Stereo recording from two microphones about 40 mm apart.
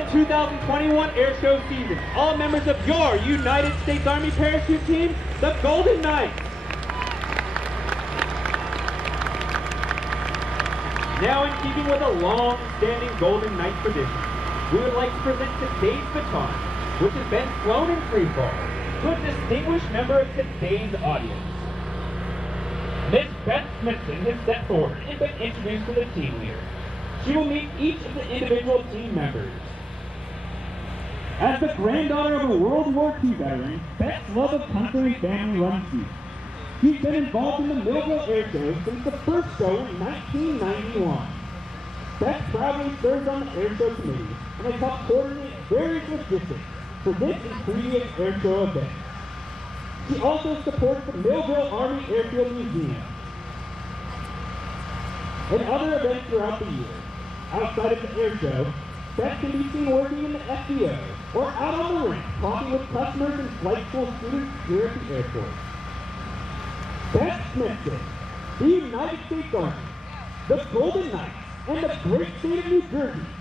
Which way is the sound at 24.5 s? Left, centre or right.
Centre.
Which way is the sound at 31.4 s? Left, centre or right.
Centre.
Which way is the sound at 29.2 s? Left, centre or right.
Centre.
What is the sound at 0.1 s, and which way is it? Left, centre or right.
Speech, right.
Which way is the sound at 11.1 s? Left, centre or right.
Centre.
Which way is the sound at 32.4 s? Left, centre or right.
Right.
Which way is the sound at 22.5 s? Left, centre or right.
Centre.